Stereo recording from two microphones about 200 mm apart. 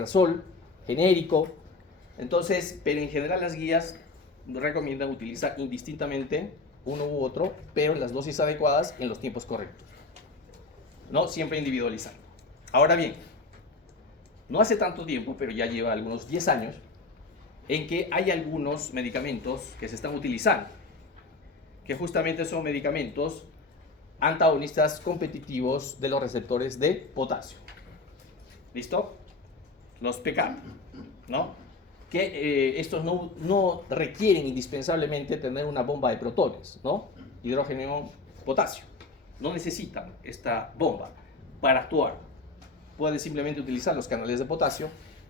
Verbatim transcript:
sol genérico. Entonces, pero en general las guías recomiendan utilizar indistintamente uno u otro, pero en las dosis adecuadas en los tiempos correctos. No siempre individualizar. Ahora bien, no hace tanto tiempo, pero ya lleva algunos diez años, en que hay algunos medicamentos que se están utilizando, que justamente son medicamentos antagonistas competitivos de los receptores de potasio. ¿Listo? Los P C A B, ¿no? Que eh, estos no, no requieren indispensablemente tener una bomba de protones, ¿no? Hidrógeno, potasio. No necesitan esta bomba para actuar. Pueden simplemente utilizar los canales de potasio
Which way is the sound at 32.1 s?
50° left (ahead or behind).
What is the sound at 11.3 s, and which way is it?
Speech, 50° left (ahead or behind).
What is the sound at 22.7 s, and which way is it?
A man's voice, 50° left (ahead or behind).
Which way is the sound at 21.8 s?
55° left (ahead or behind).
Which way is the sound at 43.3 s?
45° left (ahead or behind).